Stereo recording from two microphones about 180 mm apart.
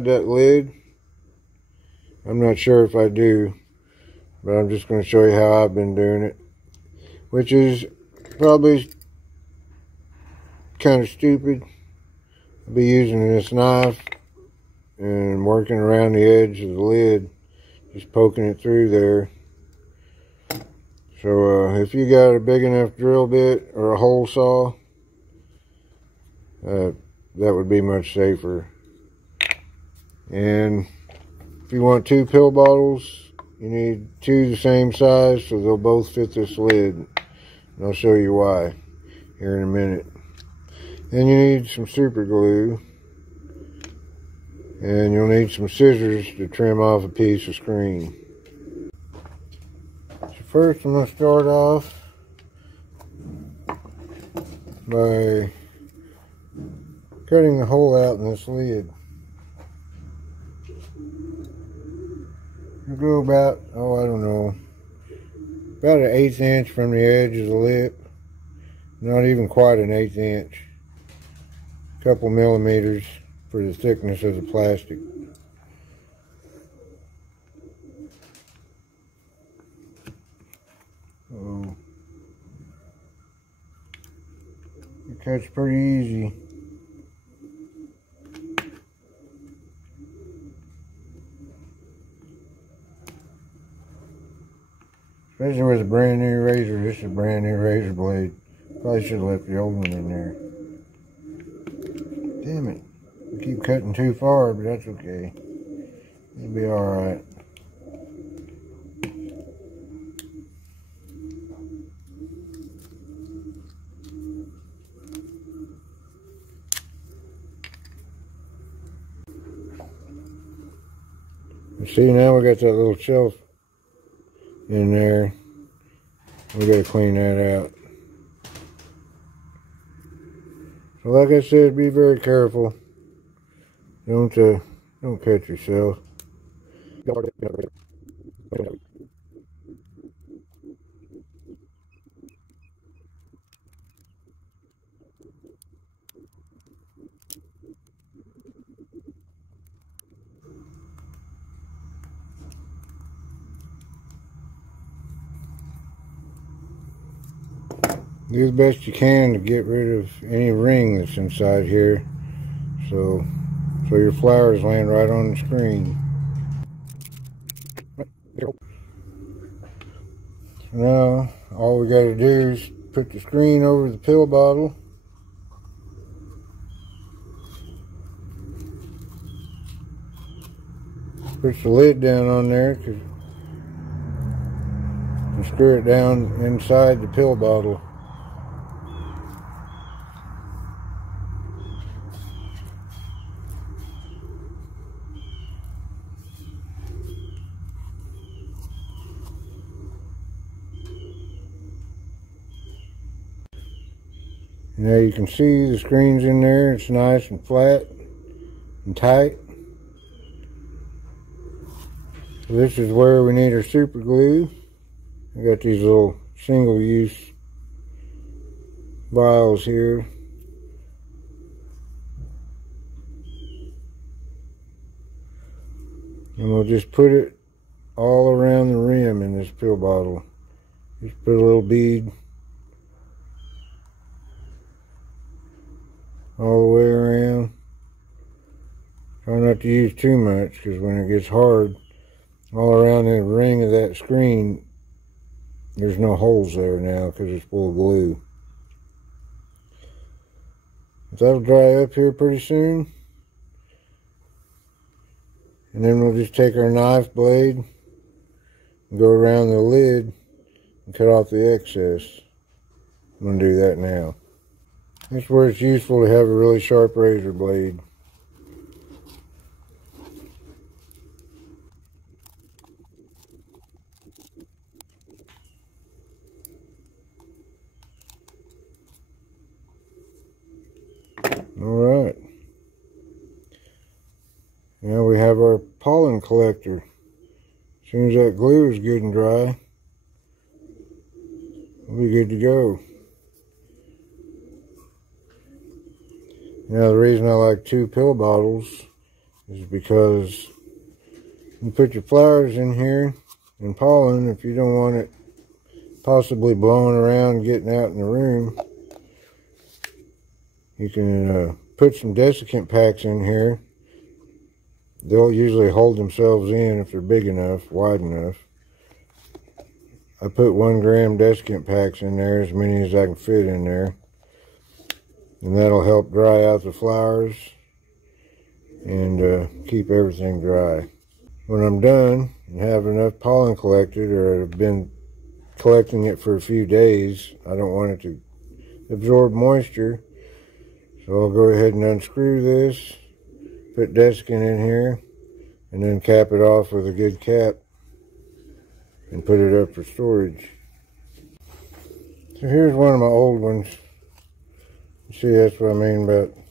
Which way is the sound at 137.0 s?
25° right (ahead or behind).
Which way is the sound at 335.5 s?
30° right (ahead or behind).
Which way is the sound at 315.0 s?
35° right (ahead or behind).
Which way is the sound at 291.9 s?
35° right (ahead or behind).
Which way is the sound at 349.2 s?
30° right (ahead or behind).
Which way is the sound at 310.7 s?
35° right (ahead or behind).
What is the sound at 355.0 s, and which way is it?
Speech, 35° right (ahead or behind).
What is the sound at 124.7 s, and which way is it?
Speech, 35° right (ahead or behind).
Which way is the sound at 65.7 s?
45° right (ahead or behind).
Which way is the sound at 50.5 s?
35° right (ahead or behind).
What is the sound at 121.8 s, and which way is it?
Speech, 35° right (ahead or behind).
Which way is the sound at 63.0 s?
15° right (ahead or behind).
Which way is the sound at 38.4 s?
10° right (ahead or behind).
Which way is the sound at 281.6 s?
35° right (ahead or behind).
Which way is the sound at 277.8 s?
Centre (ahead or behind).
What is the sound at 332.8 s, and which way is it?
Speech, 35° right (ahead or behind).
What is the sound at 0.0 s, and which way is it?
Speech, 5° right (ahead or behind).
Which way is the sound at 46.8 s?
5° right (ahead or behind).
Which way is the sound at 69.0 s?
40° right (ahead or behind).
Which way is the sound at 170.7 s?
30° right (ahead or behind).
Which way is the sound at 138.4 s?
30° right (ahead or behind).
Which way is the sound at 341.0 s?
30° right (ahead or behind).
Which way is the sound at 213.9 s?
30° right (ahead or behind).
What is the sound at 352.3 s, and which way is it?
Speech, 30° right (ahead or behind).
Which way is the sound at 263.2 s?
30° right (ahead or behind).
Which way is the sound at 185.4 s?
30° right (ahead or behind).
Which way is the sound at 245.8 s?
30° right (ahead or behind).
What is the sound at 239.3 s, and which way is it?
Speech, 35° right (ahead or behind).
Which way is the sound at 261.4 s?
30° right (ahead or behind).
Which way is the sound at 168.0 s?
35° right (ahead or behind).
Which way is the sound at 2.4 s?
5° right (ahead or behind).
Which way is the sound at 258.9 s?
30° right (ahead or behind).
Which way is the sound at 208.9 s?
30° right (ahead or behind).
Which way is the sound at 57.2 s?
30° right (ahead or behind).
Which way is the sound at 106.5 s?
15° right (ahead or behind).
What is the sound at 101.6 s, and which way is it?
Bird, 10° right (ahead or behind).